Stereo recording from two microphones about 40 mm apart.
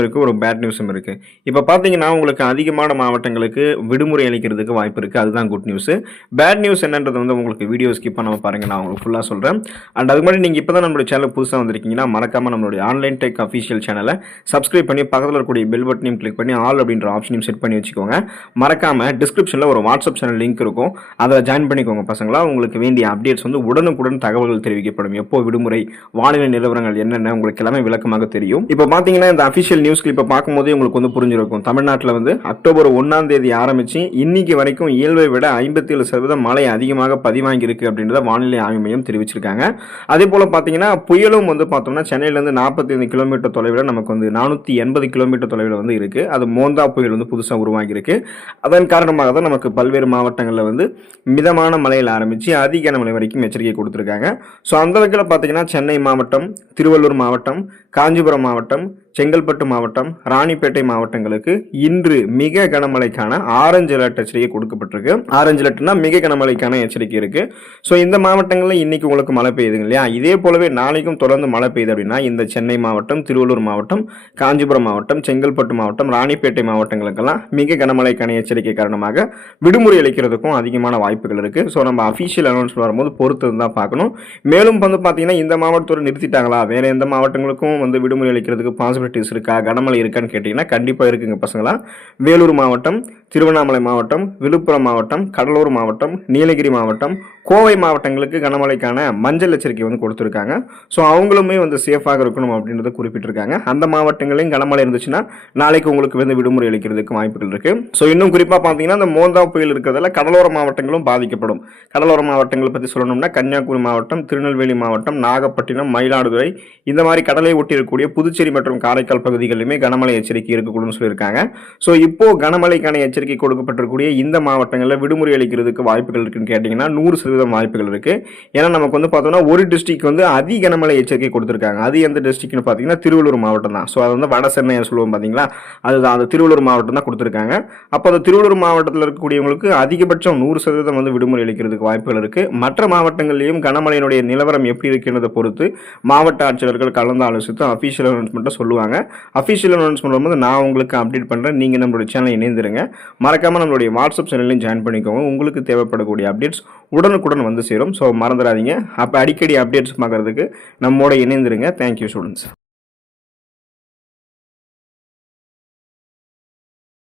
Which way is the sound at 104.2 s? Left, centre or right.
Left.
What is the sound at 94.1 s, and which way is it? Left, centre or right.
A man's voice, left.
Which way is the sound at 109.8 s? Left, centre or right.
Left.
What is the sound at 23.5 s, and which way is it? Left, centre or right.
Speech, left.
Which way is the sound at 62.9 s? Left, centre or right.
Left.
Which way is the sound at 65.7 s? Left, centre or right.
Left.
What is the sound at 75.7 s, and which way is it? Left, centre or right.
A man's voice, left.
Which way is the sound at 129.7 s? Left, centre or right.
Left.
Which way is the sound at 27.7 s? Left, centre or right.
Left.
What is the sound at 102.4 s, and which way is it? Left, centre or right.
A man's voice, centre.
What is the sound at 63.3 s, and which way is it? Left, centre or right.
A man's voice, left.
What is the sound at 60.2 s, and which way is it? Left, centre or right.
Speech, left.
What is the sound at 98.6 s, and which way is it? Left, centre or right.
A man's voice, left.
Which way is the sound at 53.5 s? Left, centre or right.
Left.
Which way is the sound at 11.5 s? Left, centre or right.
Left.